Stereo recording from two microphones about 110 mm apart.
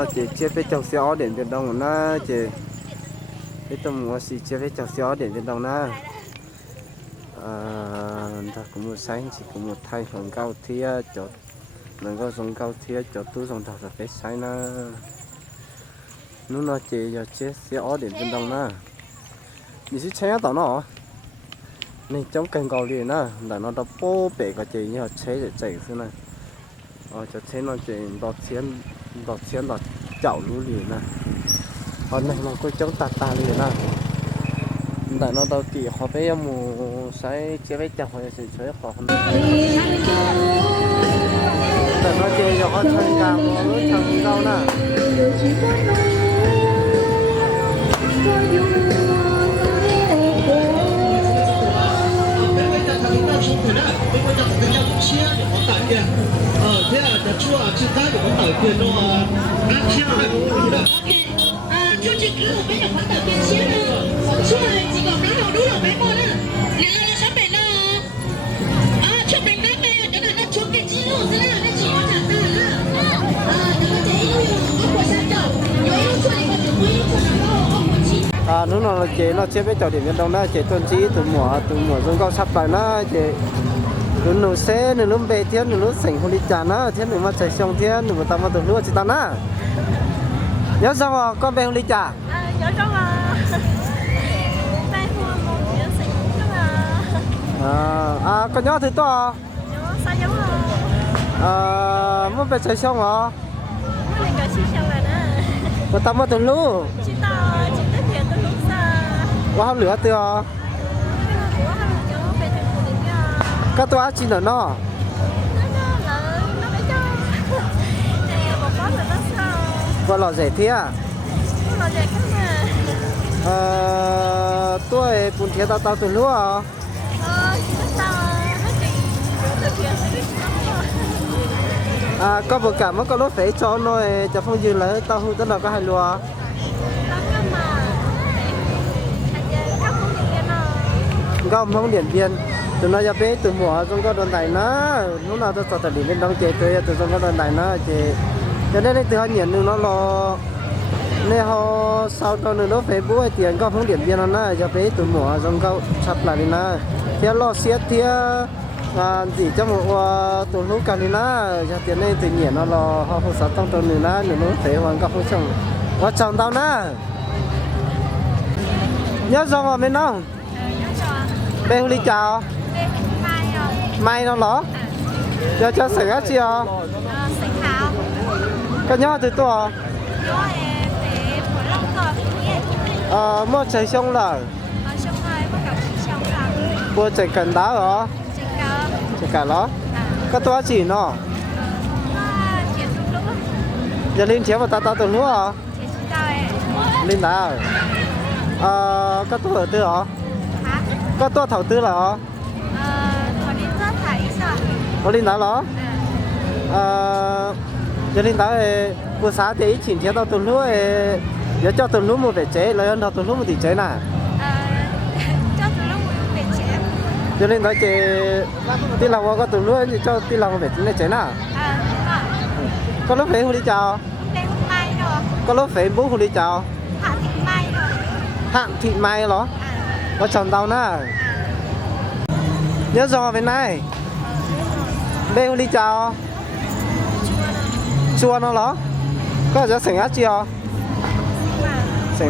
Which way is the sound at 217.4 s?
15° left (ahead or behind).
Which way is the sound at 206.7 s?
15° left (ahead or behind).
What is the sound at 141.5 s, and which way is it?
Speech, 20° left (ahead or behind).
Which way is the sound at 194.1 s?
5° left (ahead or behind).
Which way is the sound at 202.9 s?
Centre (ahead or behind).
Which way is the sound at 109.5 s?
20° left (ahead or behind).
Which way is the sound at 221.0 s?
15° left (ahead or behind).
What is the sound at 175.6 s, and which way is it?
Speech, 10° left (ahead or behind).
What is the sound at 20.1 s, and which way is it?
Speech, 25° left (ahead or behind).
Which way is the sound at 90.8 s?
15° left (ahead or behind).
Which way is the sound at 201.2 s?
10° left (ahead or behind).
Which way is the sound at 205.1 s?
15° left (ahead or behind).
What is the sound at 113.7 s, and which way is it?
Speech, 15° left (ahead or behind).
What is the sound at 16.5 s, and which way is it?
Speech, 20° left (ahead or behind).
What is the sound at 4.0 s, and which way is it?
Speech, 20° left (ahead or behind).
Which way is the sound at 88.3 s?
15° left (ahead or behind).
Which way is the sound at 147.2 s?
20° left (ahead or behind).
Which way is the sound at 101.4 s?
15° left (ahead or behind).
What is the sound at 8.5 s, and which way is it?
Speech, 20° left (ahead or behind).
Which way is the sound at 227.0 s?
Centre (ahead or behind).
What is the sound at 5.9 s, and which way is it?
Speech, 5° right (ahead or behind).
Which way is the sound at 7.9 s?
20° left (ahead or behind).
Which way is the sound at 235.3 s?
15° left (ahead or behind).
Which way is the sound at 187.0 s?
10° left (ahead or behind).